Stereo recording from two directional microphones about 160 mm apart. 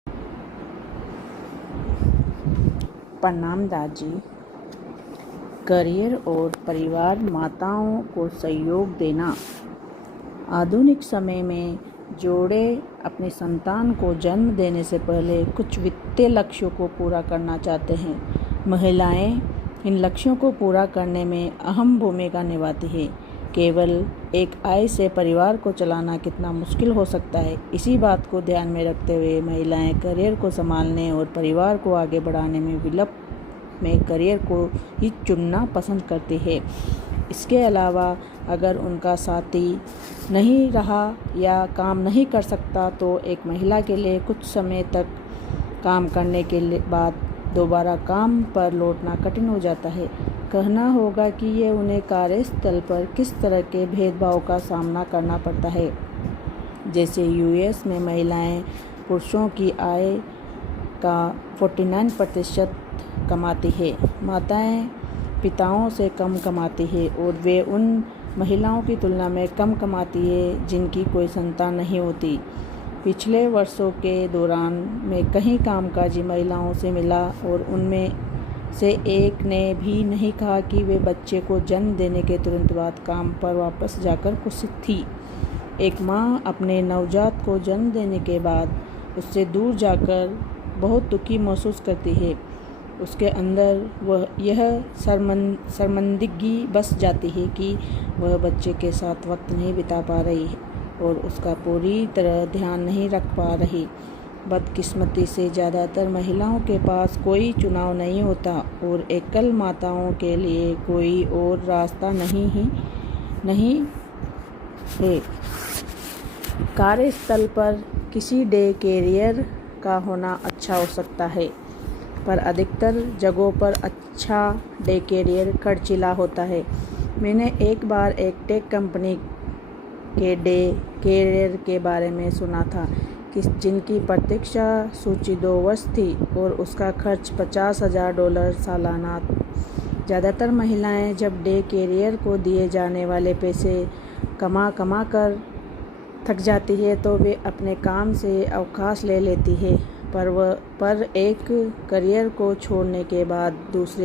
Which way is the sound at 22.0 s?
30° left (ahead or behind).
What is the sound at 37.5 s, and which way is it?
Speech, 35° left (ahead or behind).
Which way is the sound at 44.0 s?
30° left (ahead or behind).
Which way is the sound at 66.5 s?
35° left (ahead or behind).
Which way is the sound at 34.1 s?
35° left (ahead or behind).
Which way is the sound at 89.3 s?
35° left (ahead or behind).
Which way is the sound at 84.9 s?
35° left (ahead or behind).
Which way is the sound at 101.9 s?
40° left (ahead or behind).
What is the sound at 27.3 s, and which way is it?
Speech, 30° left (ahead or behind).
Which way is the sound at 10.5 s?
25° left (ahead or behind).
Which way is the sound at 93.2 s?
35° left (ahead or behind).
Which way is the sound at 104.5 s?
40° left (ahead or behind).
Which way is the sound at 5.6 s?
30° left (ahead or behind).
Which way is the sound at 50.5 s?
30° left (ahead or behind).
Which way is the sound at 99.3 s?
35° left (ahead or behind).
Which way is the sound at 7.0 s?
35° left (ahead or behind).